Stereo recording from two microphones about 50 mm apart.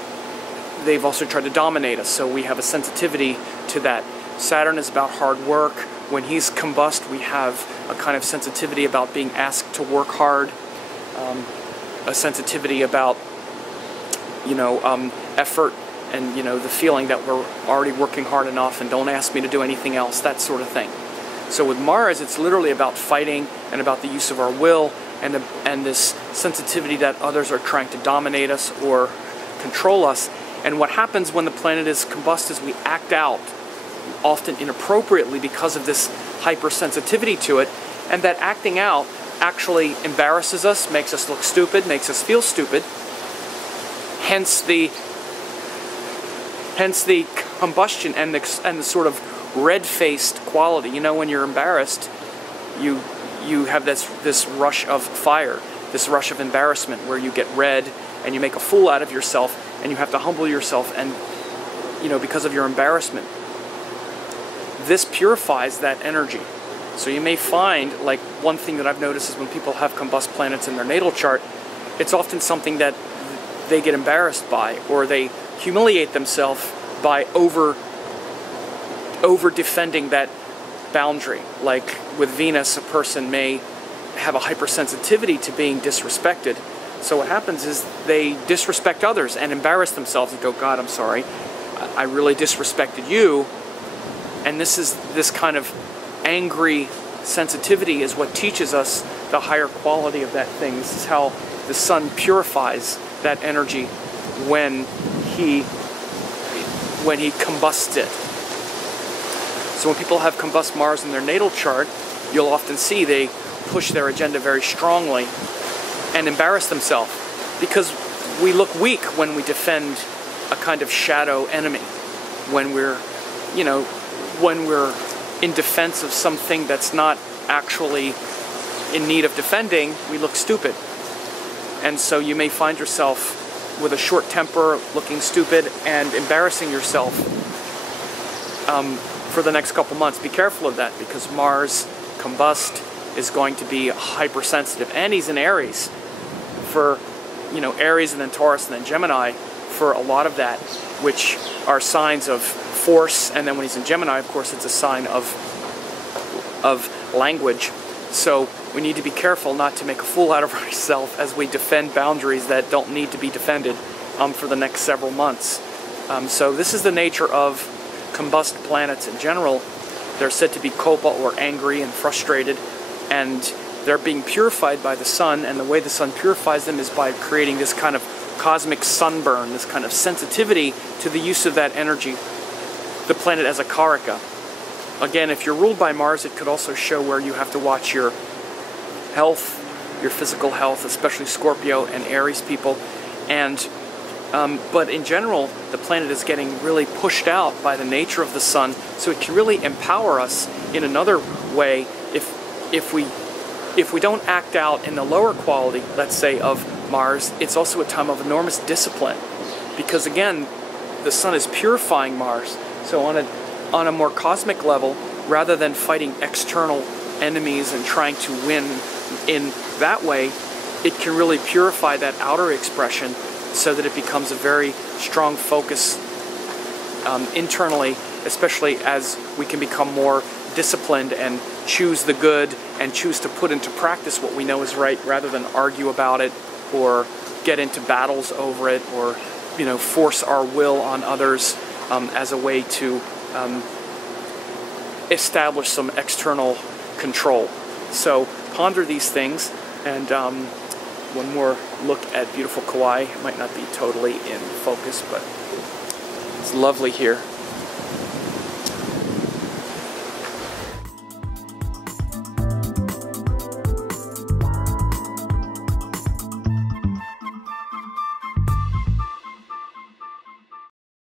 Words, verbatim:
they've also tried to dominate us, so we have a sensitivity to that. Saturn is about hard work. When he's combust, we have a kind of sensitivity about being asked to work hard, um, a sensitivity about, you know, um, effort, and, you know, the feeling that we're already working hard enough and don't ask me to do anything else, that sort of thing. So with Mars, it's literally about fighting and about the use of our will, and, the, and this sensitivity that others are trying to dominate us or control us. And what happens when the planet is combust is we act out, often inappropriately, because of this hypersensitivity to it, and that acting out actually embarrasses us, makes us look stupid, makes us feel stupid. Hence the hence the combustion and the and the sort of red-faced quality. You know, when you're embarrassed, you you have this this rush of fire, this rush of embarrassment, where you get red and you make a fool out of yourself, and you have to humble yourself, and, you know, because of your embarrassment. This purifies that energy. So you may find, like, one thing that I've noticed is when people have combust planets in their natal chart, it's often something that they get embarrassed by, or they humiliate themselves by over over defending that boundary. Like with Venus, a person may have a hypersensitivity to being disrespected. So what happens is they disrespect others and embarrass themselves and go, God, I'm sorry, I really disrespected you. And this is this kind of angry sensitivity is what teaches us the higher quality of that thing. This is how the sun purifies that energy when he when he combusts it. So when people have combust Mars in their natal chart, you'll often see they push their agenda very strongly and embarrass themselves, because we look weak when we defend a kind of shadow enemy, when we're, you know, when we're in defense of something that's not actually in need of defending. We look stupid. And so you may find yourself with a short temper, looking stupid, and embarrassing yourself um, for the next couple months. Be careful of that, because Mars combust is going to be hypersensitive, and he's in Aries for, you know, Aries and then Taurus and then Gemini for a lot of that, which are signs of force. And then when he's in Gemini, of course, it's a sign of of language. So we need to be careful not to make a fool out of ourselves as we defend boundaries that don't need to be defended um, for the next several months. Um, so this is the nature of combust planets in general. They're said to be kopa, or angry and frustrated, and they're being purified by the sun, and the way the sun purifies them is by creating this kind of cosmic sunburn, this kind of sensitivity to the use of that energy, the planet as a karaka. Again, if you're ruled by Mars, it could also show where you have to watch your health, your physical health, especially Scorpio and Aries people. And um, but in general, the planet is getting really pushed out by the nature of the sun, so it can really empower us in another way if if we if we don't act out in the lower quality, let's say, of Mars. It's also a time of enormous discipline, because again, the sun is purifying Mars. So on a on a more cosmic level, rather than fighting external enemies and trying to win in that way, it can really purify that outer expression so that it becomes a very strong focus um, internally, especially as we can become more disciplined and choose the good and choose to put into practice what we know is right, rather than argue about it or get into battles over it, or, you know, force our will on others um, as a way to um, establish some external control. So ponder these things, and um, one more look at beautiful Kauai. It might not be totally in focus, but it's lovely here.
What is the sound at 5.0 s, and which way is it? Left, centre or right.
Speech, centre.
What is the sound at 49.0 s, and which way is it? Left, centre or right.
Speech, centre.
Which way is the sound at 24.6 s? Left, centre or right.
Centre.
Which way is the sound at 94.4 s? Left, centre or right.
Centre.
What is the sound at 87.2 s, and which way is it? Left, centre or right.
Speech, centre.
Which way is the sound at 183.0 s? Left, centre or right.
Centre.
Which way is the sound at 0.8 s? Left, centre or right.
Centre.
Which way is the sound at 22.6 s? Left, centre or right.
Centre.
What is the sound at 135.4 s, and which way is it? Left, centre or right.
Speech, centre.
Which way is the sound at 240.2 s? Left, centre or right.
Centre.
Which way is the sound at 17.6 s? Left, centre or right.
Centre.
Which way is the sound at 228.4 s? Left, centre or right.
Centre.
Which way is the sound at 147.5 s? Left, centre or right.
Centre.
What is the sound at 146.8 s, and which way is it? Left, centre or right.
Speech, centre.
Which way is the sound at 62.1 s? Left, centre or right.
Centre.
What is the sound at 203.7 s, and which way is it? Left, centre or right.
Speech, centre.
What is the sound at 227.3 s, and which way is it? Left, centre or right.
Speech, centre.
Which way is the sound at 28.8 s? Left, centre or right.
Right.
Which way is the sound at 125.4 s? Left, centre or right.
Centre.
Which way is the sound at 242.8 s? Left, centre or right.
Centre.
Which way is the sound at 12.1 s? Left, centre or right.
Centre.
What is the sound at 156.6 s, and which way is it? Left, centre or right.
Speech, centre.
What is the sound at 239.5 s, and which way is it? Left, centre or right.
Speech, centre.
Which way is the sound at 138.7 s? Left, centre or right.
Centre.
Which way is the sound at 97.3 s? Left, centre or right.
Centre.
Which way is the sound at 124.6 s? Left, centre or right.
Centre.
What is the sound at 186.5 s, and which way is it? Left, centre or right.
Speech, centre.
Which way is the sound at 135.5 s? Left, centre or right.
Centre.